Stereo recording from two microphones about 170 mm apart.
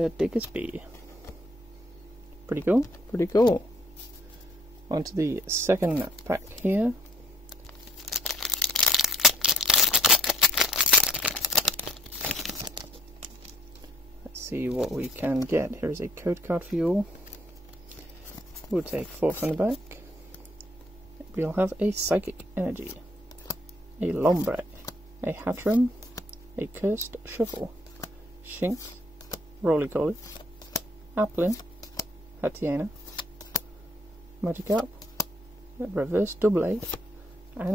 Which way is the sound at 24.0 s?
10° right (ahead or behind).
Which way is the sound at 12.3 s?
Centre (ahead or behind).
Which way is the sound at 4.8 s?
20° right (ahead or behind).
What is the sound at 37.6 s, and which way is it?
Speech, centre (ahead or behind).